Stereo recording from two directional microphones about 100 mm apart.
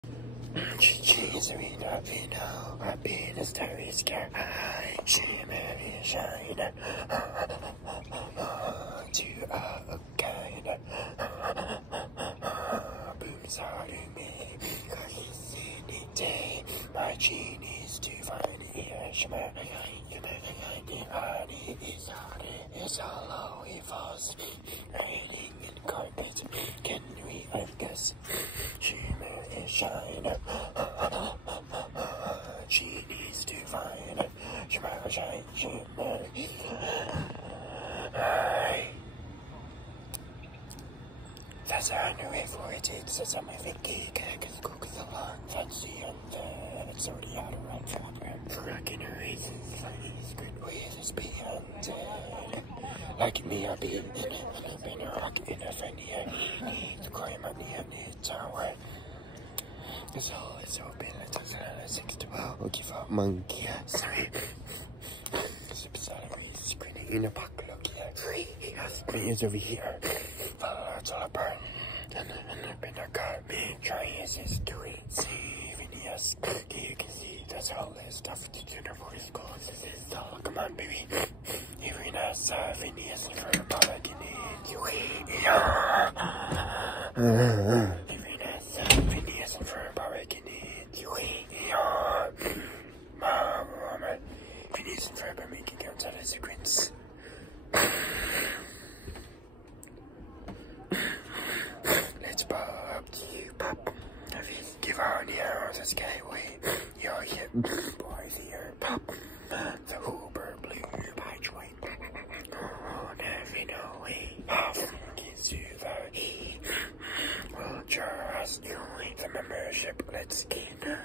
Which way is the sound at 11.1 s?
20° right (ahead or behind).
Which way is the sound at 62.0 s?
50° right (ahead or behind).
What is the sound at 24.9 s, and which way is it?
Whispering, 60° right (ahead or behind).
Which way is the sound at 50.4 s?
40° right (ahead or behind).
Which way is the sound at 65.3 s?
50° right (ahead or behind).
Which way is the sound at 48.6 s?
20° right (ahead or behind).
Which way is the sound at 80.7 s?
20° right (ahead or behind).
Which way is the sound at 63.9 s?
25° right (ahead or behind).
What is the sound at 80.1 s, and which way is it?
Speech, 20° right (ahead or behind).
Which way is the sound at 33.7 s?
40° right (ahead or behind).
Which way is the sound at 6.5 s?
20° right (ahead or behind).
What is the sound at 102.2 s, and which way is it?
Whispering, 25° right (ahead or behind).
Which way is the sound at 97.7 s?
20° right (ahead or behind).